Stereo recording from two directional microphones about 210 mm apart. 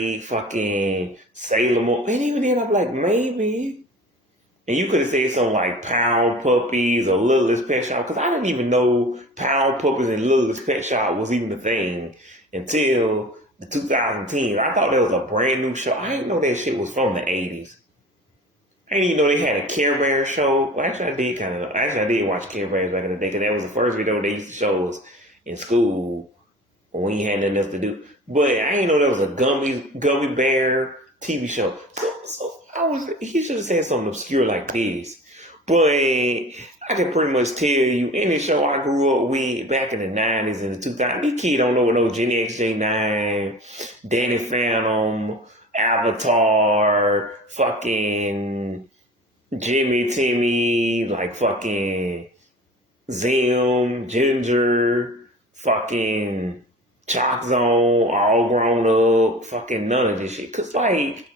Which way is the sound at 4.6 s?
35° right (ahead or behind).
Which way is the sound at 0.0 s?
35° right (ahead or behind).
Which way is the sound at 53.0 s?
35° right (ahead or behind).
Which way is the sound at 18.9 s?
35° right (ahead or behind).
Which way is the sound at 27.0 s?
35° right (ahead or behind).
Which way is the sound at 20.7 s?
35° right (ahead or behind).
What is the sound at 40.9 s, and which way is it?
Speech, 35° right (ahead or behind).